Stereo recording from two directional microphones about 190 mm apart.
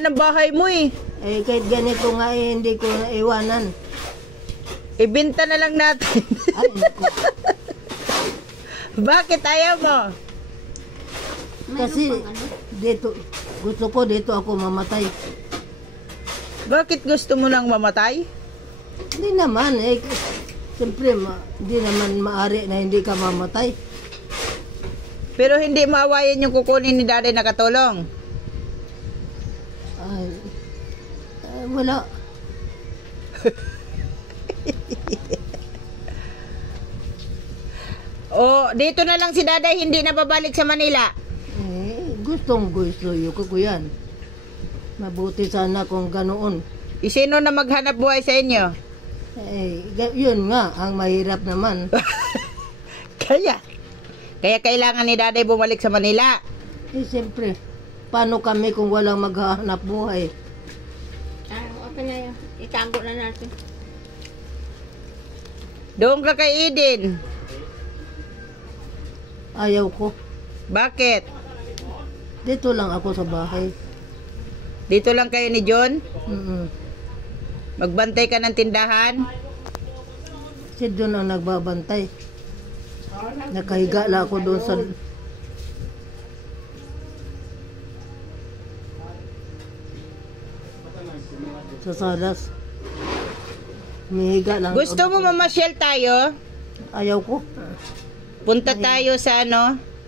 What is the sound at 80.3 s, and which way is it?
Speech, 15° right (ahead or behind).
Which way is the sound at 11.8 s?
20° right (ahead or behind).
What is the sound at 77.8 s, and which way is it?
A man's voice, 55° right (ahead or behind).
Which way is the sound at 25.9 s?
60° right (ahead or behind).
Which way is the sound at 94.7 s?
50° right (ahead or behind).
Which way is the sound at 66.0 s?
55° right (ahead or behind).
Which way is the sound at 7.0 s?
65° right (ahead or behind).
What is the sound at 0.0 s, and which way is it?
Speech, 50° right (ahead or behind).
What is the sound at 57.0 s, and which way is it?
A woman's voice, 20° right (ahead or behind).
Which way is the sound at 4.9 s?
50° right (ahead or behind).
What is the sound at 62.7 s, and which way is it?
Speech, 50° right (ahead or behind).